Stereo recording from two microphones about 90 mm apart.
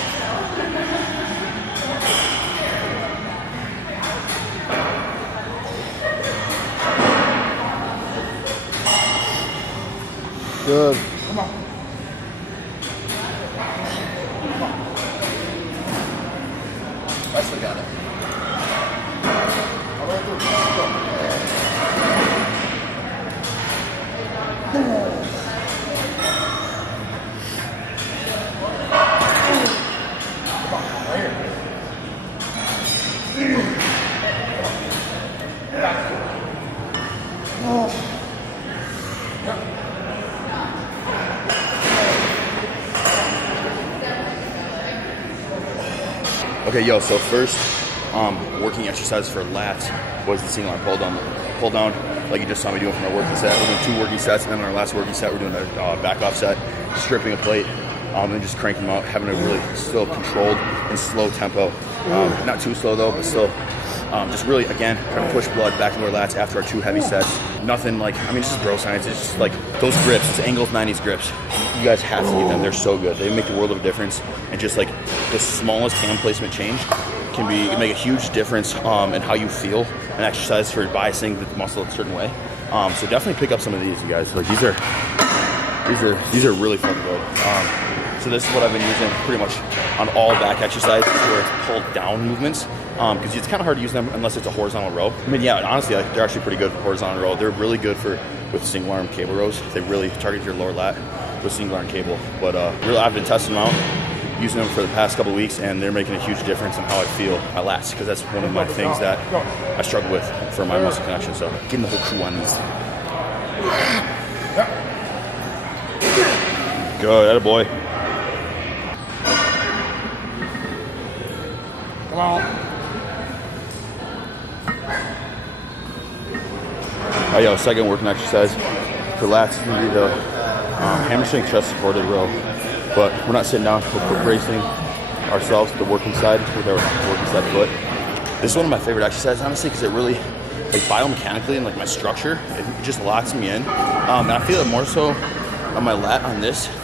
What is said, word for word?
Good. Come on. Come on. Wesley got it. All right, let's go. Come on, right here. Oh. Yep. Okay, yo, so first um, working exercise for lats was the single arm pull down, pull down, like you just saw me doing from our working set. We're doing two working sets, and then on our last working set, we're doing a uh, back off set, stripping a plate, um, and just cranking them out, having a really still controlled and slow tempo. Um, not too slow though, but still um, just really, again, trying to push blood back into our lats after our two heavy sets. Nothing like, I mean, it's just bro science. It's just like those grips, it's Angles nineties grips. You guys have to get them. They're so good. They make the world of a difference. And just like the smallest hand placement change can be can make a huge difference um, in how you feel and exercise for biasing the muscle a certain way. Um, so definitely pick up some of these, you guys. Like these are these are these are really fucking good. Um, so this is what I've been using pretty much on all back exercises where it's pulled down movements. Because um, it's kind of hard to use them unless it's a horizontal row. I mean, yeah, honestly, like, they're actually pretty good horizontal row. They're really good for with single arm cable rows. They really target your lower lat with single arm cable. But uh, really, I've been testing them out, using them for the past couple of weeks, and they're making a huge difference in how I feel my lats, because that's one of my things that I struggle with for my muscle connection. So getting the whole crew on these. Good, attaboy. Come on. Oh, yo, second working exercise for lats is going to be the um, hamstring chest supported row. But we're not sitting down, we're bracing ourselves to the working side with our working side foot. This is one of my favorite exercises, honestly, because it really, like biomechanically and like my structure, it just locks me in. Um, and I feel it more so on my lat on this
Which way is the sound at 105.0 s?
10° left (ahead or behind).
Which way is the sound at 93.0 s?
15° left (ahead or behind).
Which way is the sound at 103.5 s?
15° left (ahead or behind).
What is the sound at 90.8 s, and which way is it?
Speech, 30° left (ahead or behind).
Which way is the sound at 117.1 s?
5° right (ahead or behind).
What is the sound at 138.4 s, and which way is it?
Speech, centre (ahead or behind).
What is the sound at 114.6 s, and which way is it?
Speech, 20° left (ahead or behind).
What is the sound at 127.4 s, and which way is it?
Speech, 5° left (ahead or behind).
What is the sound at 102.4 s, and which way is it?
A man's voice, 10° left (ahead or behind).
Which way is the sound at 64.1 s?
15° left (ahead or behind).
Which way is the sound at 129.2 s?
10° left (ahead or behind).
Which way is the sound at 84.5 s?
20° left (ahead or behind).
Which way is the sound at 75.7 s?
10° left (ahead or behind).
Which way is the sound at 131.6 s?
Centre (ahead or behind).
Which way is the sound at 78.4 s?
10° left (ahead or behind).